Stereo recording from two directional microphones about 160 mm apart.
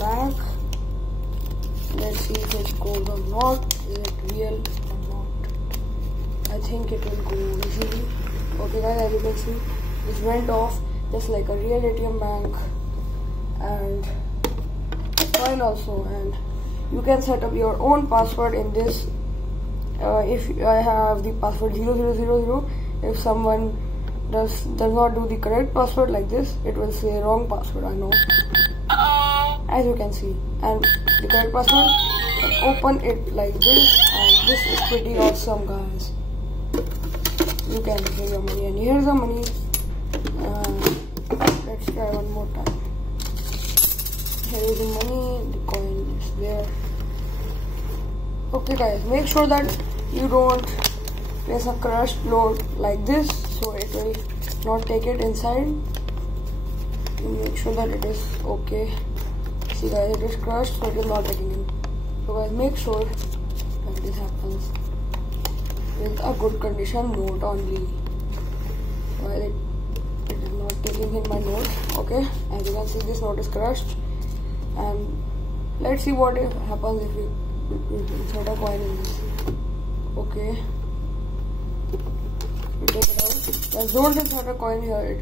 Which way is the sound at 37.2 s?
20° right (ahead or behind).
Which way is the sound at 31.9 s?
30° right (ahead or behind).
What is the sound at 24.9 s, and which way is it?
Speech, 15° left (ahead or behind).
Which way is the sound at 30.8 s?
30° right (ahead or behind).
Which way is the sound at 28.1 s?
30° right (ahead or behind).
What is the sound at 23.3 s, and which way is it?
Speech, 15° left (ahead or behind).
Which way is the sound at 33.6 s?
25° right (ahead or behind).